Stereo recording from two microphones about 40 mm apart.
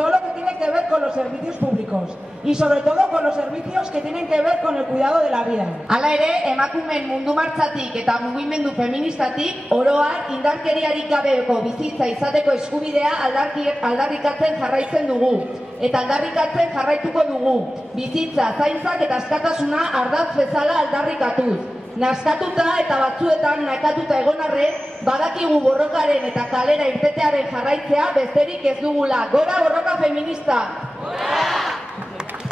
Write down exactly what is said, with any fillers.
todo lo que tiene que ver con los servicios públicos y sobre todo con los servicios que tienen que ver con el cuidado de la vida. Hala ere, emakumeen mundu martxatik eta mugimendu feministatik oroar indarkeriarik gabeko bizitza izateko eskubidea aldarrikatzen jarraitzen dugu eta aldarrikatzen jarraituko dugu. Bizitza, zaintzak eta askatasuna ardatz bezala aldarrikatuz. Naskatuta eta batzuetan nakatuta egon arren, badakigu borrokaren eta kalera irtetearen jarraitzea besterik ez dugula. Gora borroka feminista! Gora!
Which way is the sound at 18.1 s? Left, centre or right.
Centre.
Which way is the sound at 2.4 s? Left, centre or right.
Centre.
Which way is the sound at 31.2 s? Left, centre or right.
Centre.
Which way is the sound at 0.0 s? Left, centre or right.
Right.